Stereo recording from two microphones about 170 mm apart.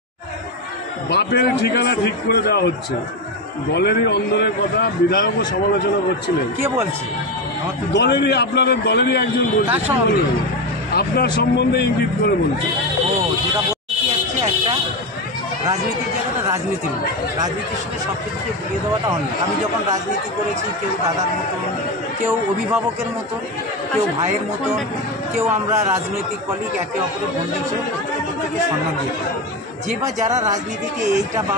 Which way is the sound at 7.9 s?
75° left (ahead or behind).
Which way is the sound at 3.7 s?
75° left (ahead or behind).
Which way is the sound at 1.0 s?
80° left.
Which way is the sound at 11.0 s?
70° left (ahead or behind).